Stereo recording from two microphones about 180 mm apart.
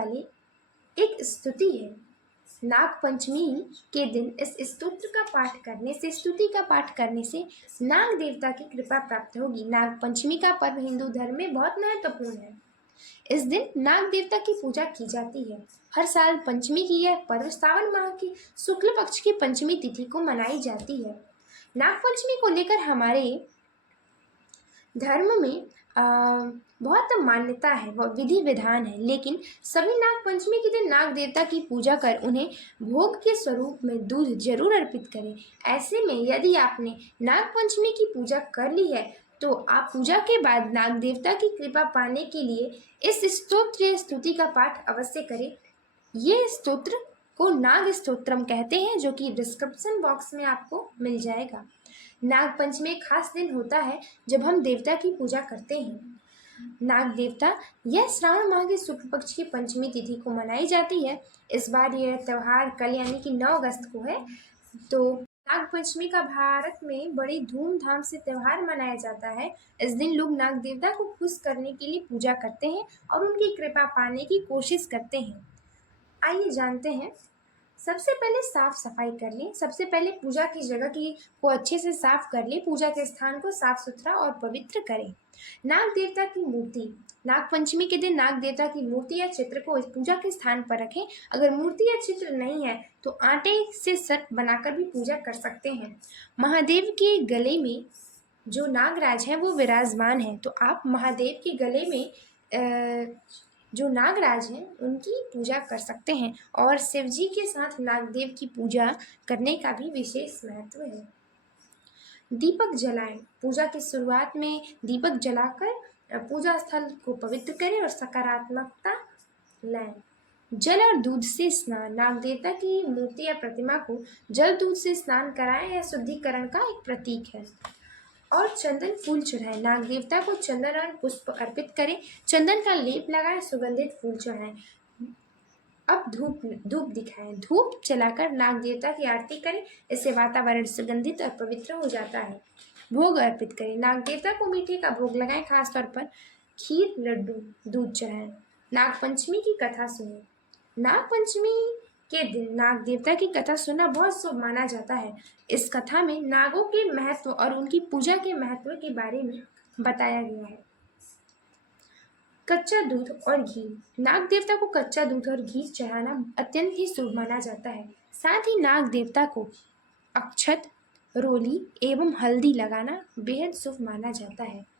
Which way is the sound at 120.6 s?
55° right (ahead or behind).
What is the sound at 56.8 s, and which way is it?
A woman's voice, 55° right (ahead or behind).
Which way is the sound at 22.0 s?
55° right (ahead or behind).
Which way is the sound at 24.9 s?
55° right (ahead or behind).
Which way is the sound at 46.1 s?
55° right (ahead or behind).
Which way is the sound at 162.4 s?
60° right (ahead or behind).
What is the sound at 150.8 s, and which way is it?
A woman's voice, 55° right (ahead or behind).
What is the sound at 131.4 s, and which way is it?
A woman's voice, 55° right (ahead or behind).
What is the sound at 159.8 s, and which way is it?
A woman's voice, 60° right (ahead or behind).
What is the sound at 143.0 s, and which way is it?
A woman's voice, 55° right (ahead or behind).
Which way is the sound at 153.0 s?
55° right (ahead or behind).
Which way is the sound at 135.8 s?
55° right (ahead or behind).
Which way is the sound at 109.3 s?
55° right (ahead or behind).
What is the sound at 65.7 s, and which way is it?
A woman's voice, 55° right (ahead or behind).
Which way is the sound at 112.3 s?
55° right (ahead or behind).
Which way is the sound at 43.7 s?
55° right (ahead or behind).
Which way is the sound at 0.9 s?
55° right (ahead or behind).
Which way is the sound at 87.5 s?
55° right (ahead or behind).